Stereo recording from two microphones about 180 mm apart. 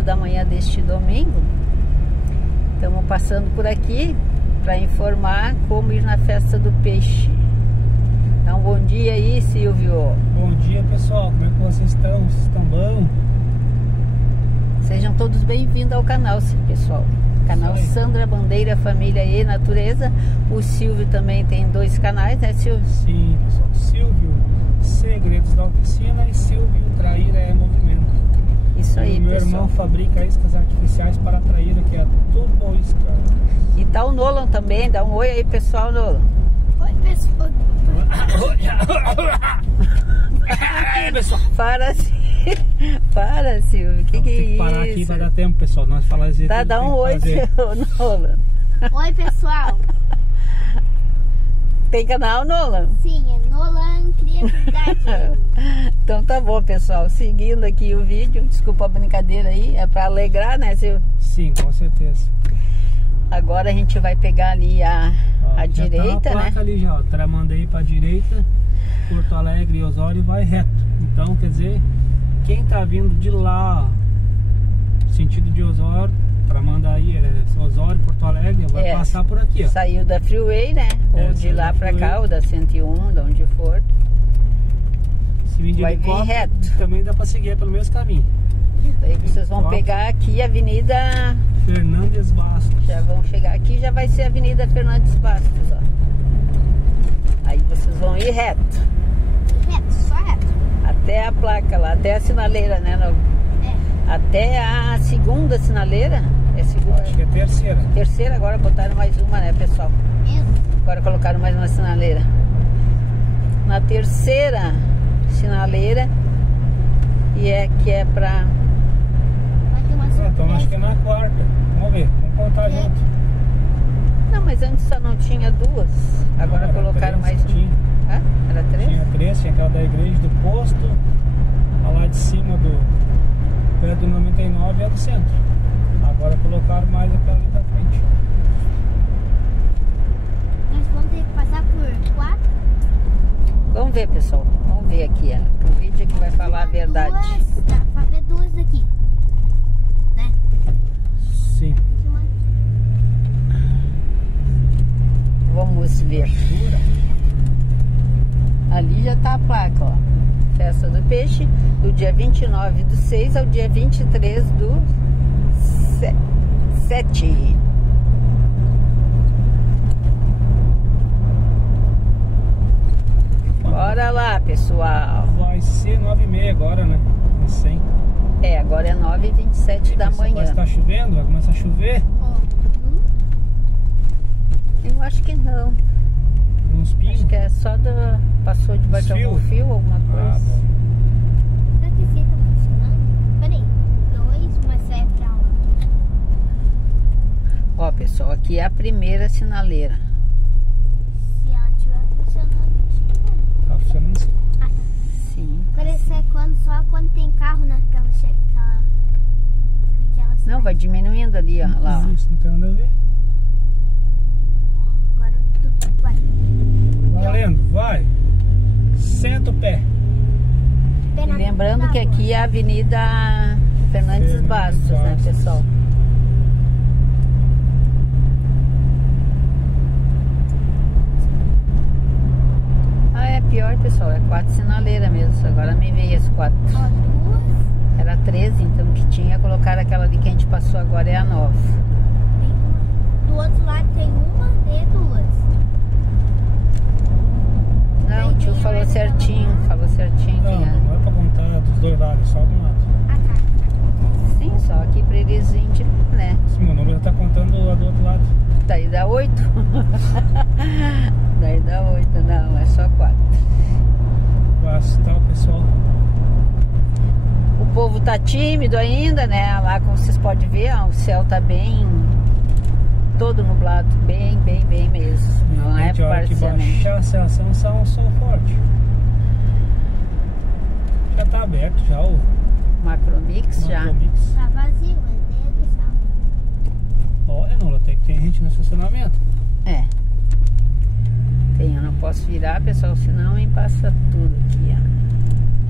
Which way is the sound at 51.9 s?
10° right (ahead or behind).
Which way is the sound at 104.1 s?
Centre (ahead or behind).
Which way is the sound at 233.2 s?
5° right (ahead or behind).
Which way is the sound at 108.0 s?
Centre (ahead or behind).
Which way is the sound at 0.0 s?
5° right (ahead or behind).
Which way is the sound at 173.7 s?
Centre (ahead or behind).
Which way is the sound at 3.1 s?
10° left (ahead or behind).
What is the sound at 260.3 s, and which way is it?
Vehicle, 10° right (ahead or behind).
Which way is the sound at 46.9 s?
15° right (ahead or behind).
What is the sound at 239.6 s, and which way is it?
Speech, centre (ahead or behind).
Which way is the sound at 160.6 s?
Centre (ahead or behind).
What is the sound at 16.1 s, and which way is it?
Speech, 5° left (ahead or behind).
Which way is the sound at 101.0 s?
Centre (ahead or behind).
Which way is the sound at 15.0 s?
15° left (ahead or behind).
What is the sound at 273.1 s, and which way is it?
Speech, 5° right (ahead or behind).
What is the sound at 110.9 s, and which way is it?
Speech, centre (ahead or behind).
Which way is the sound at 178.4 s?
5° right (ahead or behind).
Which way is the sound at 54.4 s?
5° right (ahead or behind).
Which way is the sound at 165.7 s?
Centre (ahead or behind).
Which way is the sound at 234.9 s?
5° right (ahead or behind).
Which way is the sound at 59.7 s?
5° left (ahead or behind).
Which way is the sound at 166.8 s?
Centre (ahead or behind).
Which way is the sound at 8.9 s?
5° left (ahead or behind).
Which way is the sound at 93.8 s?
5° right (ahead or behind).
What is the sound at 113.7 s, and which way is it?
Vehicle, centre (ahead or behind).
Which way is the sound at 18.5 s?
5° left (ahead or behind).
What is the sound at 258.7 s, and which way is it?
Vehicle, 5° right (ahead or behind).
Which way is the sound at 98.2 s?
5° right (ahead or behind).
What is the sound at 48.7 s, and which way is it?
Speech, 5° right (ahead or behind).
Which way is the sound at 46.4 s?
5° right (ahead or behind).